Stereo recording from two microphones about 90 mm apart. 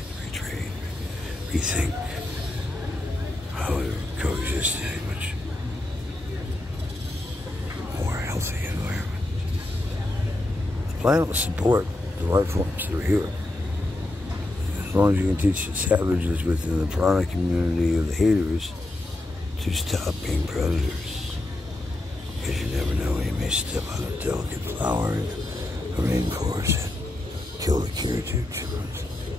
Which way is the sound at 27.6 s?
50° right (ahead or behind).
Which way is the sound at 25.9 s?
30° right (ahead or behind).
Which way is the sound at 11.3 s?
15° right (ahead or behind).